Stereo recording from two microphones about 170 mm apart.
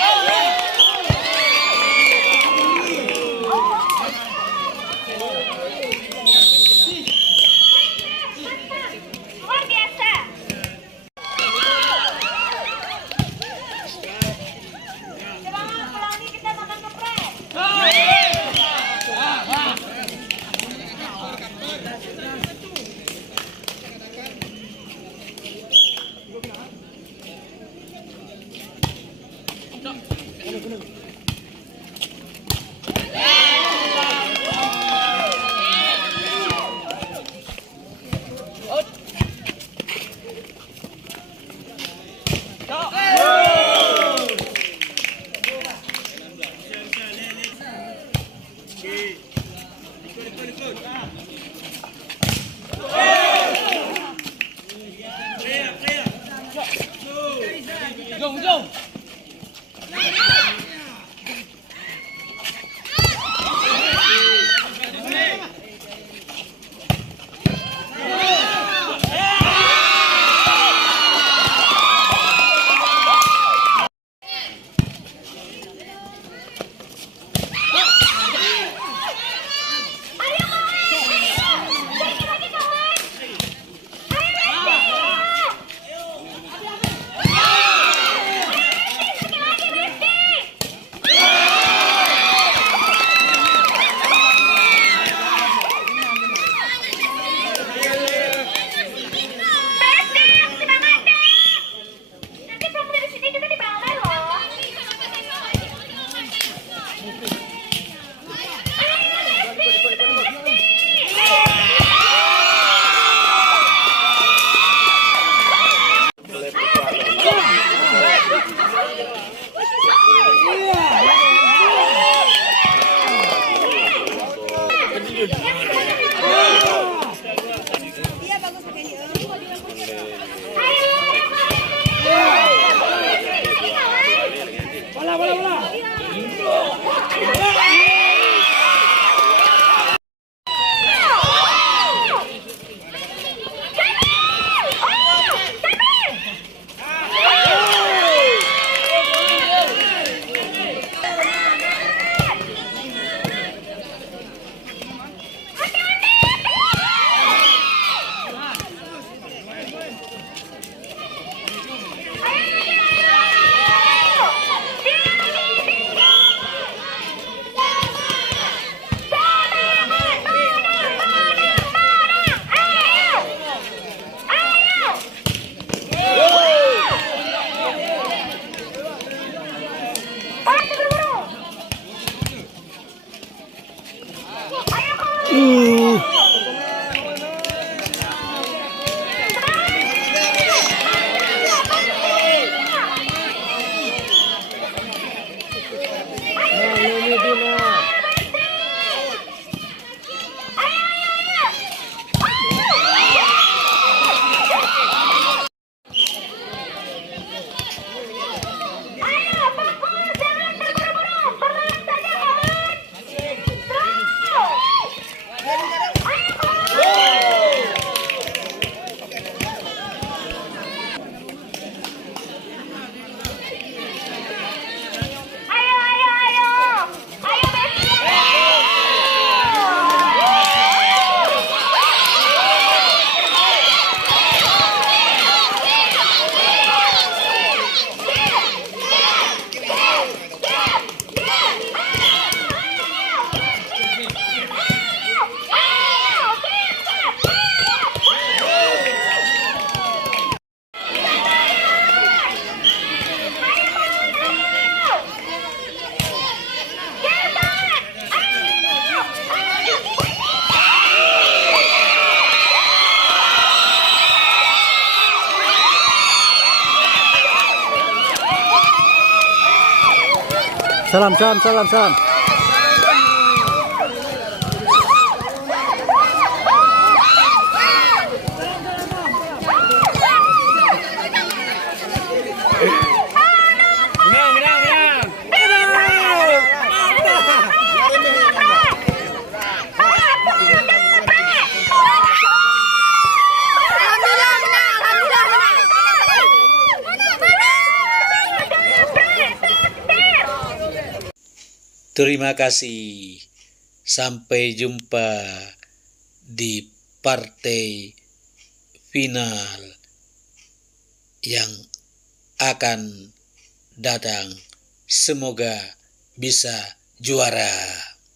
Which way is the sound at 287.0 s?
30° right (ahead or behind).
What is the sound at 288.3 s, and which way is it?
Run, 5° left (ahead or behind).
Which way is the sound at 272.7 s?
70° right (ahead or behind).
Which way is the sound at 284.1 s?
45° right (ahead or behind).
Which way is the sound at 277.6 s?
70° right (ahead or behind).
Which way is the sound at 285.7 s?
15° right (ahead or behind).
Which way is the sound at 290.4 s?
20° right (ahead or behind).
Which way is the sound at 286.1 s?
10° right (ahead or behind).